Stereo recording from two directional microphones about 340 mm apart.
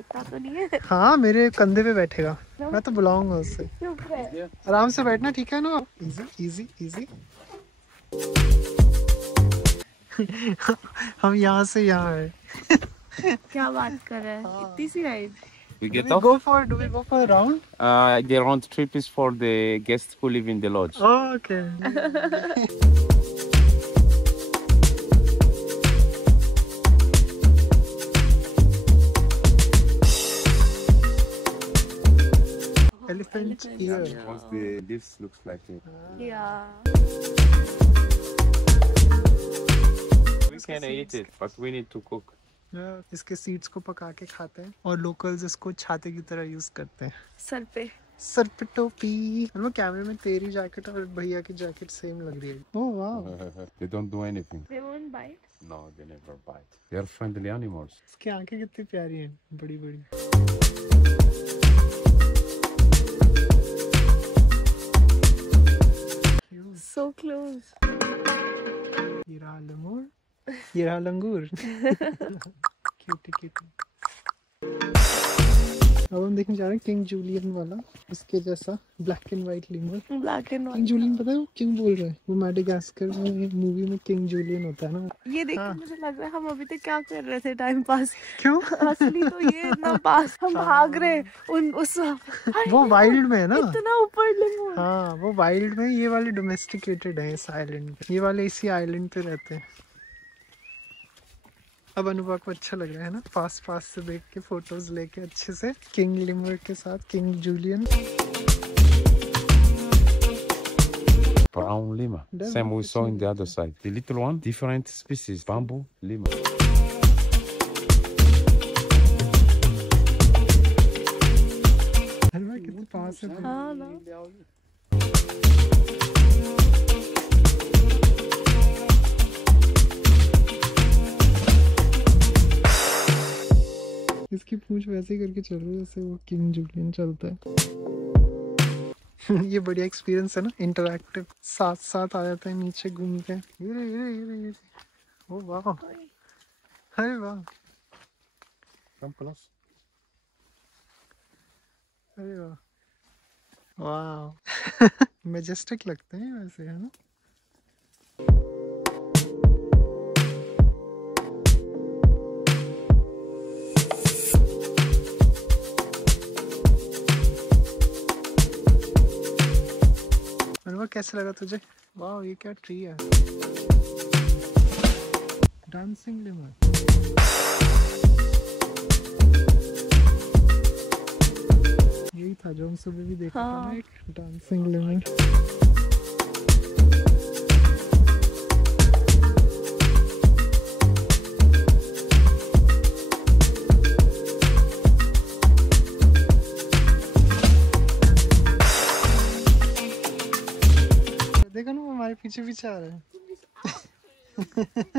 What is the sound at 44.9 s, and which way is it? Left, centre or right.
Speech, centre.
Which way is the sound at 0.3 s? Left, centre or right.
Centre.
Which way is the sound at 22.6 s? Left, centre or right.
Centre.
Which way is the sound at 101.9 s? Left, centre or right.
Centre.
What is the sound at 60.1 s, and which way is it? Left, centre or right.
Music, centre.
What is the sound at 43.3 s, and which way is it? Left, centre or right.
Speech, centre.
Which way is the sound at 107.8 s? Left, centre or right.
Centre.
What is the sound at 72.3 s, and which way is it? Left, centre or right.
Owl, centre.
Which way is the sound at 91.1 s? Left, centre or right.
Centre.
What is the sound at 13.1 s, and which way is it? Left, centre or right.
Speech, centre.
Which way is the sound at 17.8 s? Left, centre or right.
Centre.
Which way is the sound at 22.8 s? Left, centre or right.
Centre.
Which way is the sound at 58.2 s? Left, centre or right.
Left.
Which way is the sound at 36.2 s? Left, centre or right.
Centre.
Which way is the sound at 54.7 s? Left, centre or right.
Right.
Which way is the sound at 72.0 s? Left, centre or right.
Left.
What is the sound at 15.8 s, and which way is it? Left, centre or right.
Speech, left.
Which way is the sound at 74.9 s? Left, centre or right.
Centre.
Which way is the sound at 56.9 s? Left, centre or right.
Centre.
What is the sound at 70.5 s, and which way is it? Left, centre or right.
Speech, centre.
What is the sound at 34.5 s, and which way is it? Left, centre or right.
Speech, centre.